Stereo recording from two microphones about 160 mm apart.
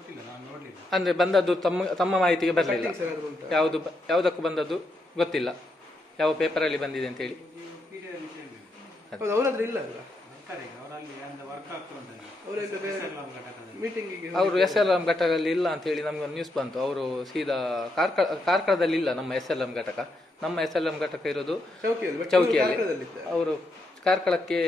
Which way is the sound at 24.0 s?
5° left (ahead or behind).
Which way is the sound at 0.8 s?
Centre (ahead or behind).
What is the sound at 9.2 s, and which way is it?
A man's voice, 15° right (ahead or behind).